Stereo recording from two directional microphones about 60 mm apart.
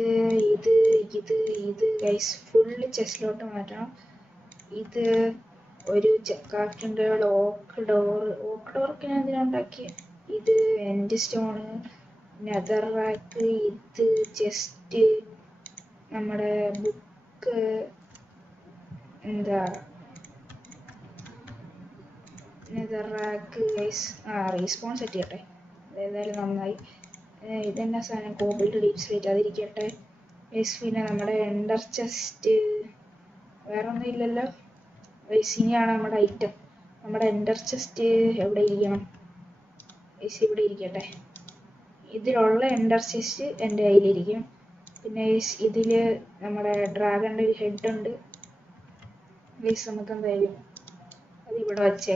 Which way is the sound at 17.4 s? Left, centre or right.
Centre.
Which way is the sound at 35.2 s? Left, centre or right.
Centre.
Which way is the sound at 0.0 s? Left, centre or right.
Centre.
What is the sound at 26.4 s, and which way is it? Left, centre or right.
Speech, centre.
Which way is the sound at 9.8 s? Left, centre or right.
Left.